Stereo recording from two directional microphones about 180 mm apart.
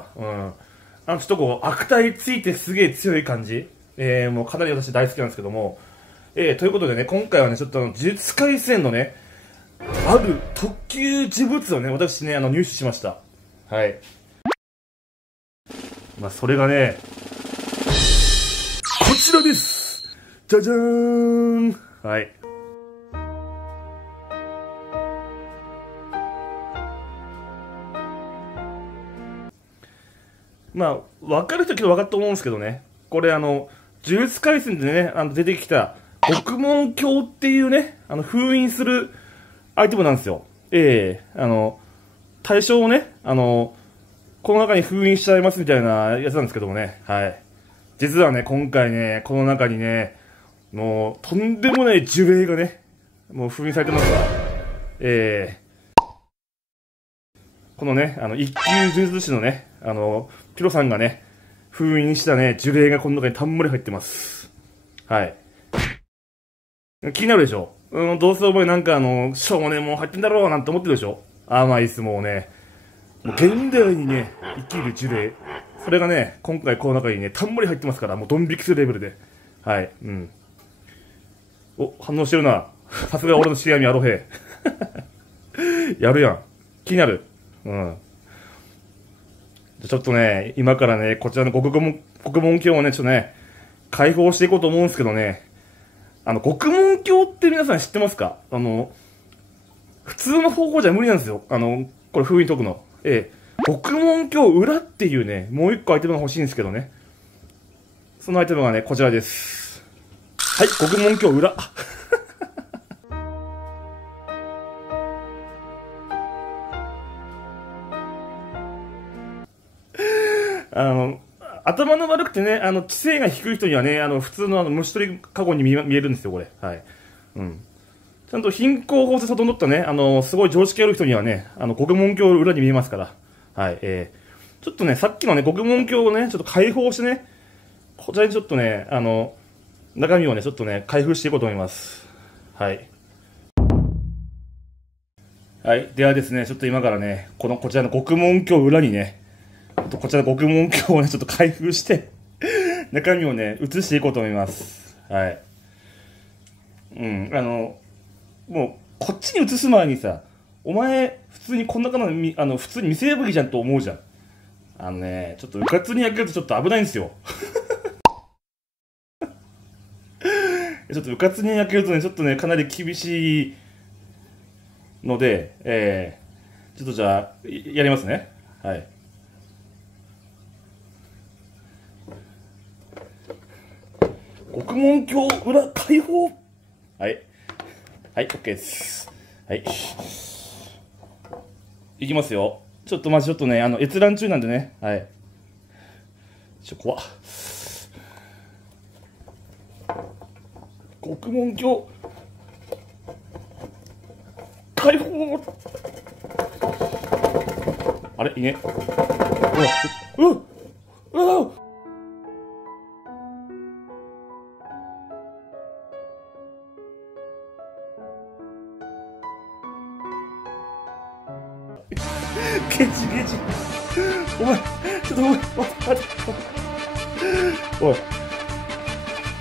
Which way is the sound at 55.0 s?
10° left (ahead or behind).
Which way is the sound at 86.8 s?
10° left (ahead or behind).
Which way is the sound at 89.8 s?
5° left (ahead or behind).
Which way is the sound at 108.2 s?
10° left (ahead or behind).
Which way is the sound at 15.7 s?
5° left (ahead or behind).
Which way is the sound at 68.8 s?
10° left (ahead or behind).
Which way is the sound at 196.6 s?
Centre (ahead or behind).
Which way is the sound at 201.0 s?
10° left (ahead or behind).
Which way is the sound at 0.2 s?
10° left (ahead or behind).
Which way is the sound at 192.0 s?
Centre (ahead or behind).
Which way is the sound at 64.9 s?
10° left (ahead or behind).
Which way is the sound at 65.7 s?
Centre (ahead or behind).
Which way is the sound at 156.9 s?
Centre (ahead or behind).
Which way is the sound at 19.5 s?
30° left (ahead or behind).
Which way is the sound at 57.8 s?
10° left (ahead or behind).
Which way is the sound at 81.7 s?
5° left (ahead or behind).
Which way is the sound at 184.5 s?
5° right (ahead or behind).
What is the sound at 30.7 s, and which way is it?
Speech, 5° left (ahead or behind).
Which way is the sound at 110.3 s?
Centre (ahead or behind).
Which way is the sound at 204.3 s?
10° left (ahead or behind).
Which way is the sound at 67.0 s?
10° left (ahead or behind).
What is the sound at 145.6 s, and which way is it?
Speech, centre (ahead or behind).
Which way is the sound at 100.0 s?
10° left (ahead or behind).